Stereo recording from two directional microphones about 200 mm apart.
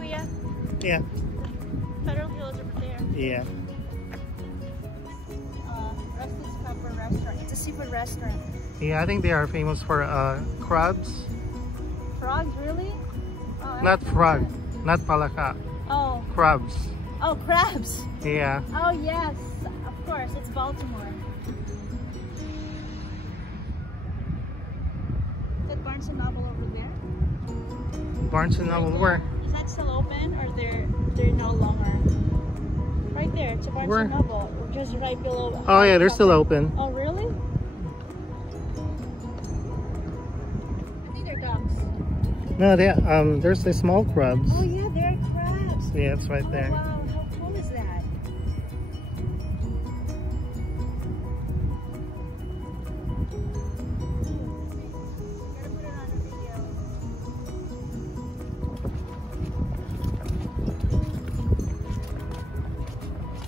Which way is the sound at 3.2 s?
35° left (ahead or behind).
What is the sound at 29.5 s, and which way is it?
Speech, 30° left (ahead or behind).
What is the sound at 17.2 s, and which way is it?
Speech, 20° left (ahead or behind).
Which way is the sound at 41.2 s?
35° left (ahead or behind).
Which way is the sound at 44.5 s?
45° left (ahead or behind).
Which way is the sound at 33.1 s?
30° left (ahead or behind).